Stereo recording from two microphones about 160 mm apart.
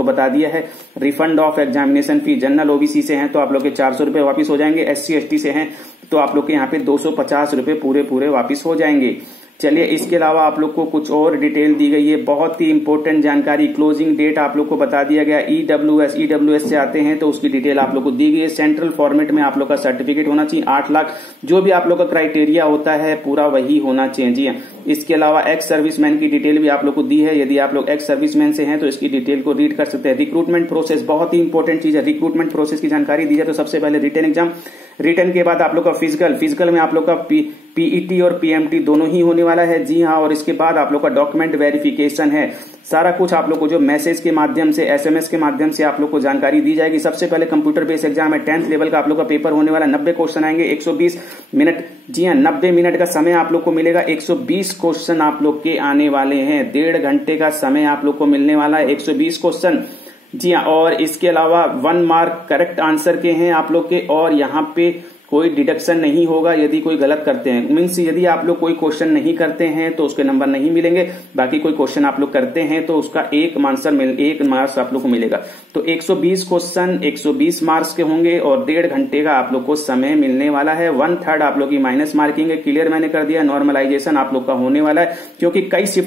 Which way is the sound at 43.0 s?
15° right (ahead or behind).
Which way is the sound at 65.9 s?
15° right (ahead or behind).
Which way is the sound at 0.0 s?
15° right (ahead or behind).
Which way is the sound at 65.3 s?
5° right (ahead or behind).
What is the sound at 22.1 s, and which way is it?
A man's voice, 15° right (ahead or behind).